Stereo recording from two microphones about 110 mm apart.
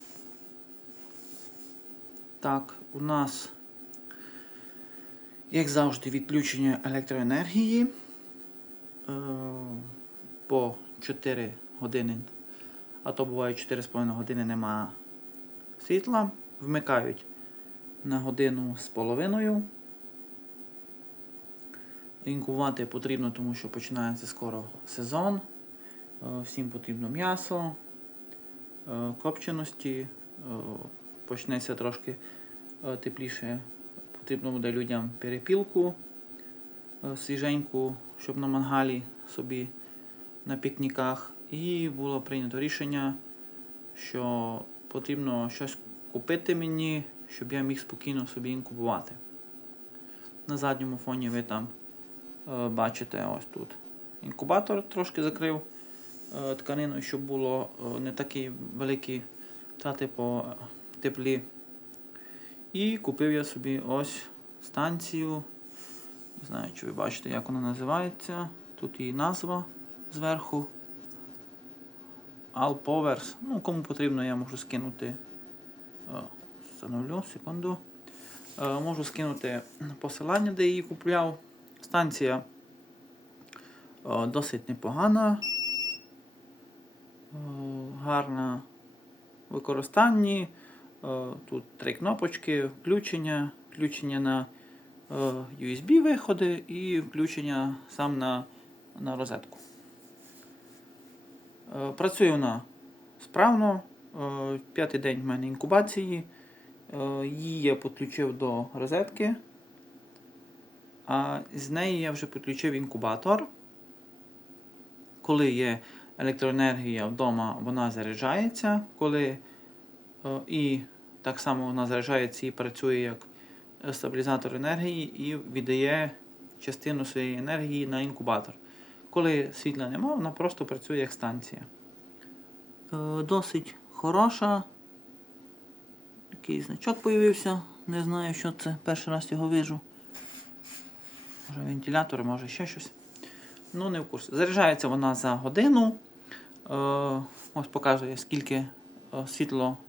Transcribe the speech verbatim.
Так, у нас, як завжди, відключення електроенергії е, по чотири години, а то буває чотири з половиною години нема світла. Вмикають на годину з половиною. Інкувати потрібно, тому що починається скоро сезон. Е, всім потрібно м'ясо, е, копченості. Е, почнеться трошки е, тепліше. Потрібно буде людям перепілку е, свіженьку, щоб на мангалі собі на пікніках. І було прийнято рішення, що потрібно щось купити мені, щоб я міг спокійно собі інкубувати. На задньому фоні ви там е, бачите ось тут. Інкубатор трошки закрив е, тканиною, щоб було е, не такі великі втрати по теплі. І купив я собі ось станцію. Не знаю, чи ви бачите, як вона називається. Тут її назва зверху. Allpovers. Ну, кому потрібно, я можу скинути. О, встановлю, секунду. Е, можу скинути посилання, де її купляв. Станція е, досить непогана. Е, гарна в використанні. Е, тут три кнопочки. Включення, включення на е, ю ес бі виходи і включення сам на, на розетку. Е, працює вона справно. Е, п'ятий день в мене інкубації. Е, її я підключив до розетки. А з неї я вже підключив інкубатор. Коли є електроенергія вдома, вона заряджається. Коли е, і так само вона заряджається і працює як стабілізатор енергії і віддає частину своєї енергії на інкубатор. Коли світла немає, вона просто працює як станція. Е, досить хороша. Такий значок з'явився. Не знаю, що це. Перший раз його вижу. Може вентилятор, може ще щось. Ну, не в курсі. Заряджається вона за годину. Е, ось показує, скільки світло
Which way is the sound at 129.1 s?
Centre (ahead or behind).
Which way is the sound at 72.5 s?
10° left (ahead or behind).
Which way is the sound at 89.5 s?
15° left (ahead or behind).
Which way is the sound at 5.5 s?
Centre (ahead or behind).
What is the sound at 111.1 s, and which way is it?
Speech, 10° left (ahead or behind).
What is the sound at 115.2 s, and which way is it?
Speech, centre (ahead or behind).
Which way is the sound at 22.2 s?
5° left (ahead or behind).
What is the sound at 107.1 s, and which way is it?
Speech, 15° left (ahead or behind).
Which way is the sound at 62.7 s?
Centre (ahead or behind).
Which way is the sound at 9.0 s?
Centre (ahead or behind).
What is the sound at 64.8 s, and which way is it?
Speech, centre (ahead or behind).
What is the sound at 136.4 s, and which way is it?
Speech, centre (ahead or behind).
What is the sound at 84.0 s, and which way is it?
Speech, 10° left (ahead or behind).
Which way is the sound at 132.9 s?
Centre (ahead or behind).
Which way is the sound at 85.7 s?
35° left (ahead or behind).